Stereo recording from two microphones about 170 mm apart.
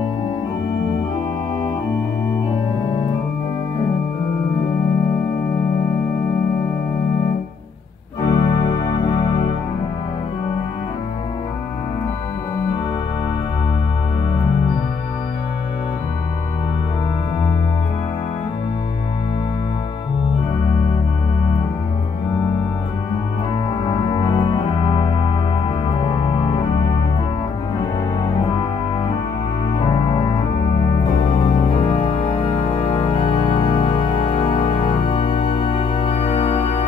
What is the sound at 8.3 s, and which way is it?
Music, 25° left (ahead or behind).